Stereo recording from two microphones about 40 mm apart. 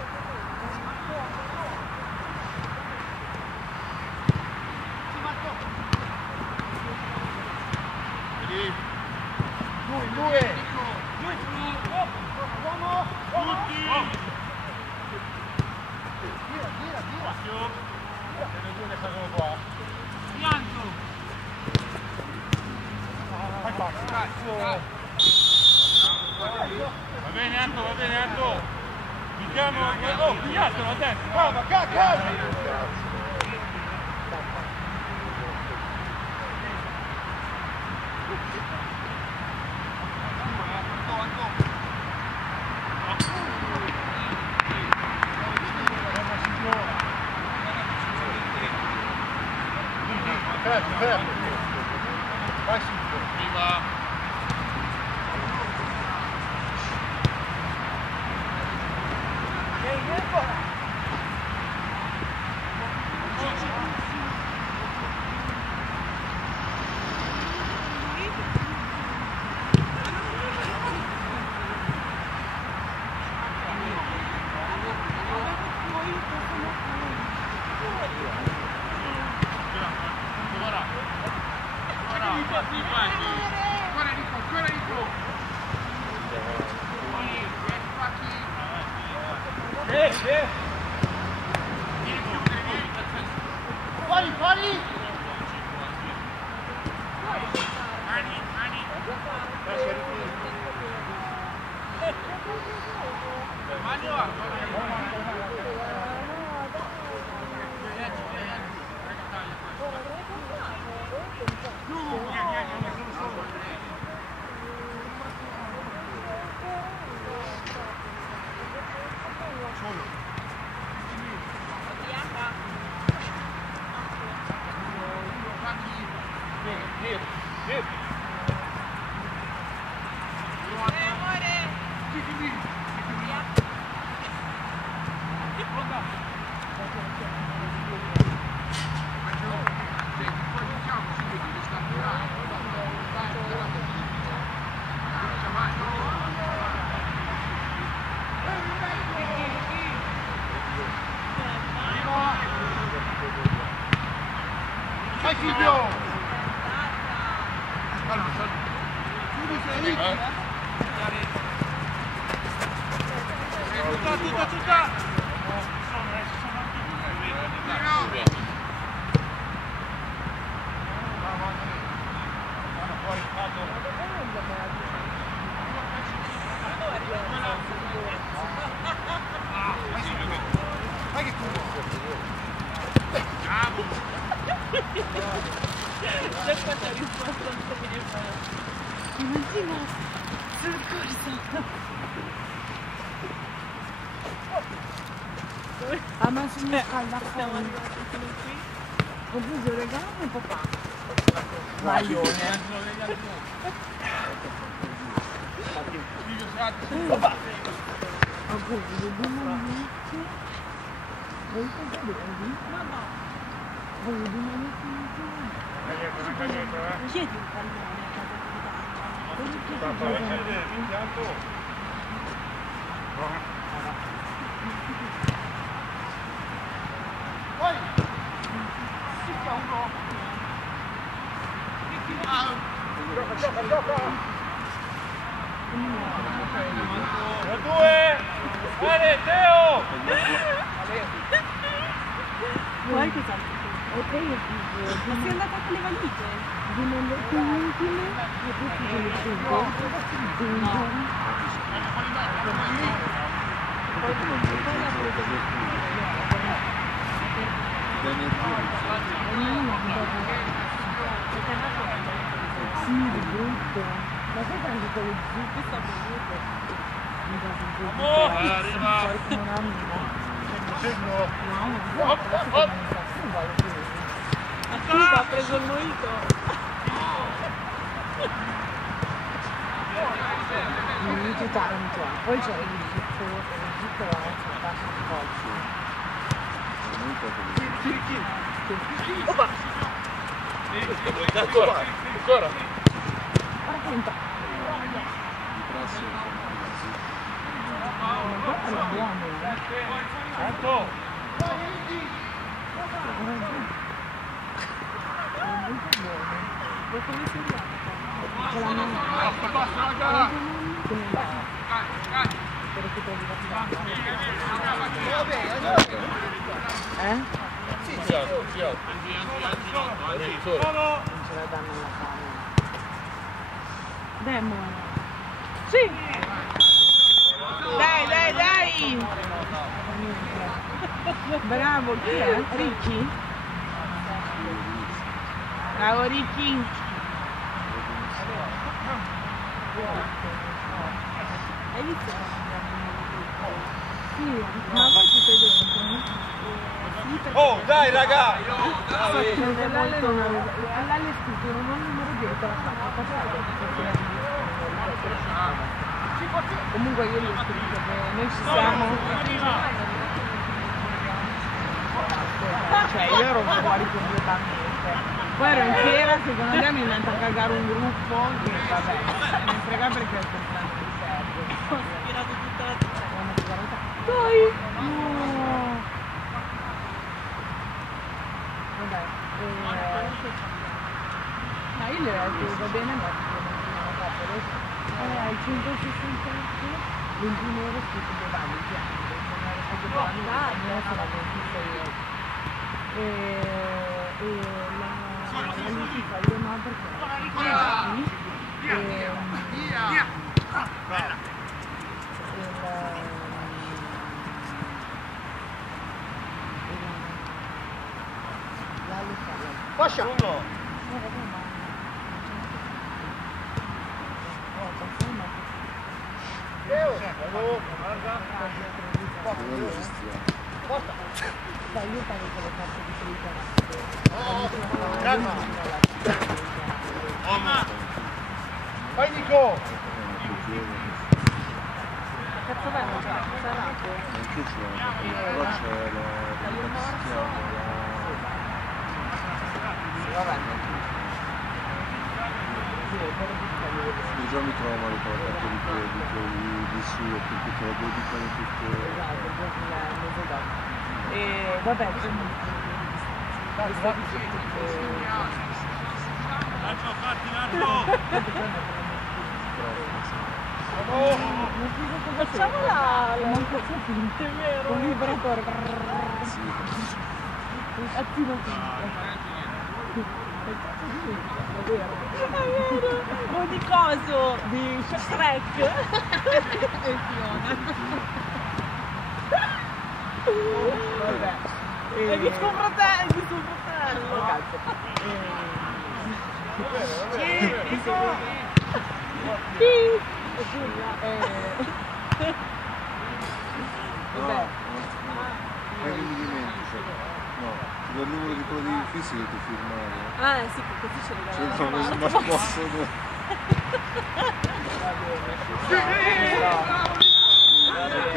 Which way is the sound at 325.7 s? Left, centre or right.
Left.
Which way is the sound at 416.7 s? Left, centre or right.
Centre.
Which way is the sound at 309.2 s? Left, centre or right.
Right.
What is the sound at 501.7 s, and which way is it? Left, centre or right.
Speech, centre.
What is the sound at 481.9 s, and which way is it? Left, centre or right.
Speech, left.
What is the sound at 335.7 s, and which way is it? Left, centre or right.
Speech, left.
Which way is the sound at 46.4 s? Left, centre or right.
Centre.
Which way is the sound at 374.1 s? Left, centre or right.
Left.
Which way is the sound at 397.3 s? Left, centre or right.
Centre.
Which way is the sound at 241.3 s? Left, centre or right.
Left.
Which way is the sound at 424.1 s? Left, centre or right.
Centre.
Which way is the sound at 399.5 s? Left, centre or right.
Centre.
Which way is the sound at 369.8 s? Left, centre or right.
Left.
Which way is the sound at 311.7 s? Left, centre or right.
Left.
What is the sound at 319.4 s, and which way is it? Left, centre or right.
Speech, right.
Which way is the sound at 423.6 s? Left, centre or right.
Centre.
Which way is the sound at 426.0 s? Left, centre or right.
Centre.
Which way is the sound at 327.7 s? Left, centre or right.
Left.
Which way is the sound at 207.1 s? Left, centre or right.
Left.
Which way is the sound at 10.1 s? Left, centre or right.
Left.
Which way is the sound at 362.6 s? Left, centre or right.
Left.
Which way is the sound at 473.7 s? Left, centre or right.
Left.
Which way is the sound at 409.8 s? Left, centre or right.
Left.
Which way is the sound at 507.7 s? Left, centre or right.
Centre.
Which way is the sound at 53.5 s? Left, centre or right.
Centre.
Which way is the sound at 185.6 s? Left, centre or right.
Right.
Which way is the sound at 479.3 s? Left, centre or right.
Left.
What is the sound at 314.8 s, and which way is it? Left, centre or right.
Speech, centre.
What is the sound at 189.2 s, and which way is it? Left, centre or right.
Speech, right.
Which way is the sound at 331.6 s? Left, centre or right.
Left.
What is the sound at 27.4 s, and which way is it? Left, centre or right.
Speech, right.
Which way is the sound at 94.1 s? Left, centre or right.
Right.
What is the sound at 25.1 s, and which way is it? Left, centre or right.
Fire alarm, centre.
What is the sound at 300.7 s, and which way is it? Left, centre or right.
Speech, right.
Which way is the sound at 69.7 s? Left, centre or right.
Centre.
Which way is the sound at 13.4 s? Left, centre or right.
Left.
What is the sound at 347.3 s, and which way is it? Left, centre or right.
Speech, centre.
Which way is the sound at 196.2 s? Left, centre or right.
Left.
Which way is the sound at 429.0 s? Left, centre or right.
Left.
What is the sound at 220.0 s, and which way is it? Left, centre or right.
Speech, right.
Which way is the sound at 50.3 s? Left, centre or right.
Left.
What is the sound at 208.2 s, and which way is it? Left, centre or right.
Basketball bounce, left.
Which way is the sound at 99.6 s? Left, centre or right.
Centre.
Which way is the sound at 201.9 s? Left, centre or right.
Centre.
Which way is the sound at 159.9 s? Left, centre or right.
Centre.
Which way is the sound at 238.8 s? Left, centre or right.
Right.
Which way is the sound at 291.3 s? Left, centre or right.
Right.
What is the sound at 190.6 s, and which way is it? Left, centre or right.
Speech, right.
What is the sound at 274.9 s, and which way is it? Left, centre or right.
Speech, centre.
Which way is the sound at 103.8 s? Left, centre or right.
Centre.